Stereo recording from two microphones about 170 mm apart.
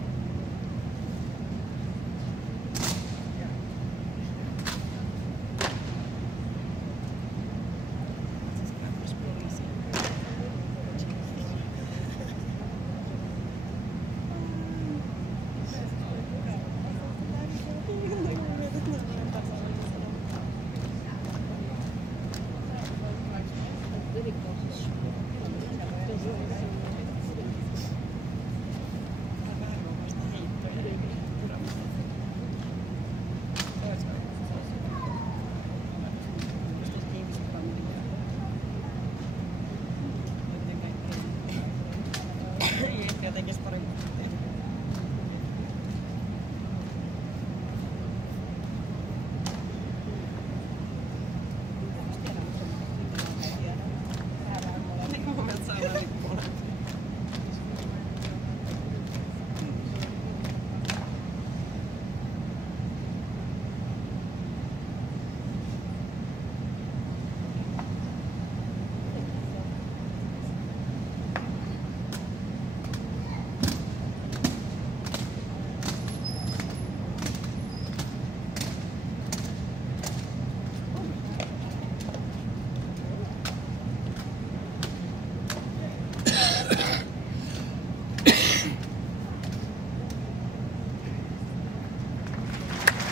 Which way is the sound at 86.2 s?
90° right.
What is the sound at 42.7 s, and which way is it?
Vehicle, 45° right (ahead or behind).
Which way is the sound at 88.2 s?
75° right (ahead or behind).